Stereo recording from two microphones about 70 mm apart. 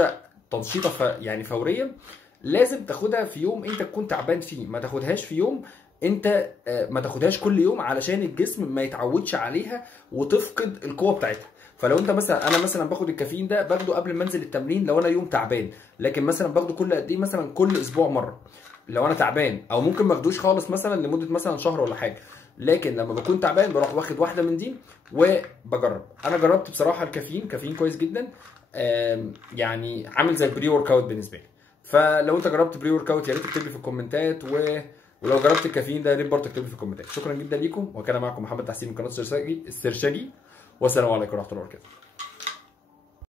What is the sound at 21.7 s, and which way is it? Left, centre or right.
Speech, left.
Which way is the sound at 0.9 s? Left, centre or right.
Left.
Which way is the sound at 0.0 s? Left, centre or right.
Left.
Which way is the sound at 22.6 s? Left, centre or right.
Left.